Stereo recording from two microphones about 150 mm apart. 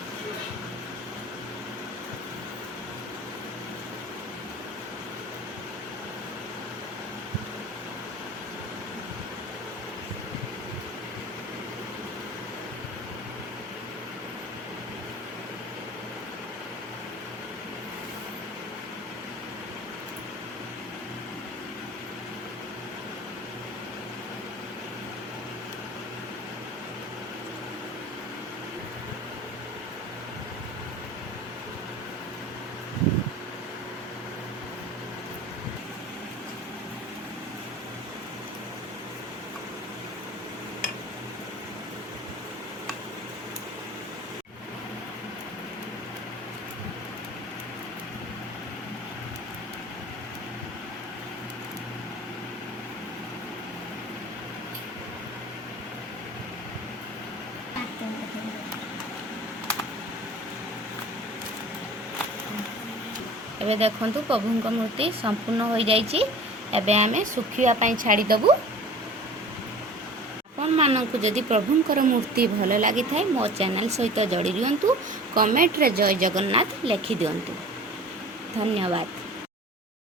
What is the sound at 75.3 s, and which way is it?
A woman's voice, 65° right (ahead or behind).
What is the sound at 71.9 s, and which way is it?
A woman's voice, 80° right.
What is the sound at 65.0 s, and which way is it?
A woman's voice, 40° right (ahead or behind).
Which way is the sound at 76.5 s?
40° right (ahead or behind).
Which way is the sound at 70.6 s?
45° right (ahead or behind).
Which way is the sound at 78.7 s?
35° right (ahead or behind).